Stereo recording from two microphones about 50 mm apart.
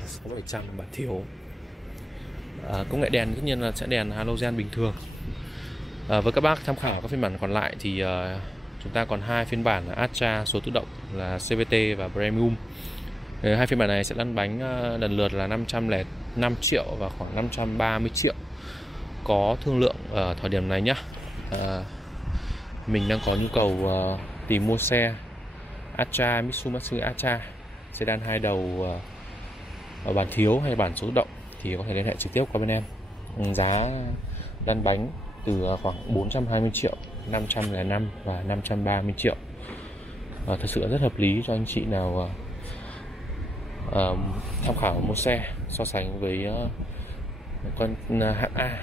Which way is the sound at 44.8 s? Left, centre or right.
Left.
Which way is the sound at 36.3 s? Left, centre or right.
Left.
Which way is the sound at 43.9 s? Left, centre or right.
Left.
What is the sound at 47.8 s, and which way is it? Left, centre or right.
A man's voice, left.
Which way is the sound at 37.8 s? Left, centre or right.
Left.